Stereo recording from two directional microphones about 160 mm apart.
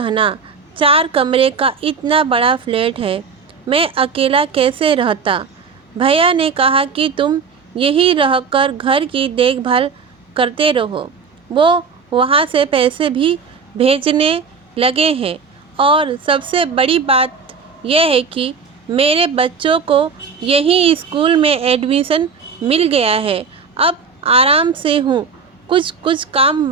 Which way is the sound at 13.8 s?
35° right (ahead or behind).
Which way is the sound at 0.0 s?
35° right (ahead or behind).